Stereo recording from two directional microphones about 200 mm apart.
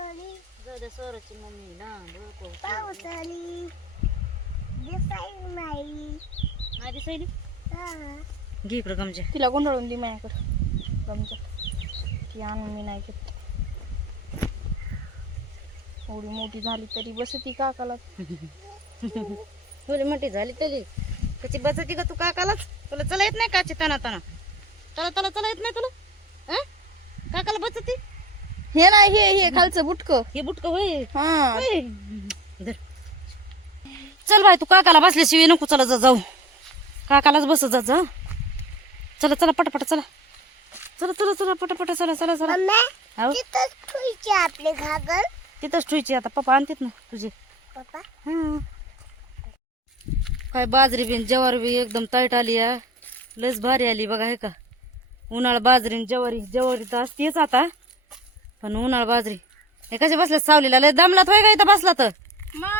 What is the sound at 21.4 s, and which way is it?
Speech, 15° right (ahead or behind).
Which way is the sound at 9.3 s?
20° right (ahead or behind).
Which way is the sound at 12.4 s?
25° right (ahead or behind).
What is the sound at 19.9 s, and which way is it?
Speech, 10° right (ahead or behind).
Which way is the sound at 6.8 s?
5° right (ahead or behind).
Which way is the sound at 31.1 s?
20° right (ahead or behind).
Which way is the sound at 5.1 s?
20° left (ahead or behind).